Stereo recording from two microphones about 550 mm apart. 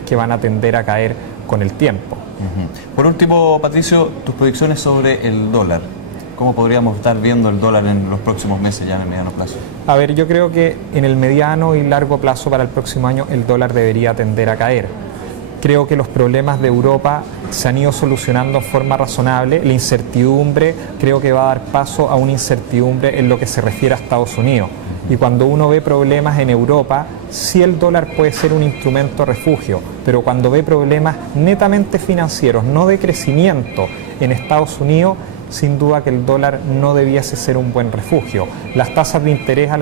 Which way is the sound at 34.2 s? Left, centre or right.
Right.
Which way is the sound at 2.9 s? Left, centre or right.
Left.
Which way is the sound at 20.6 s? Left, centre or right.
Right.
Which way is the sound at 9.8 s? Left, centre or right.
Right.